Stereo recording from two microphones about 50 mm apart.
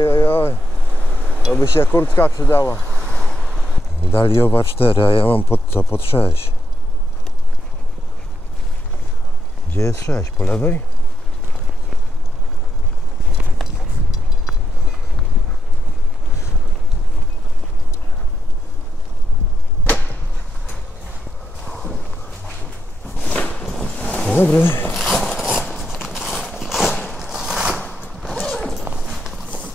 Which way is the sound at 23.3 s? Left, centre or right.
Left.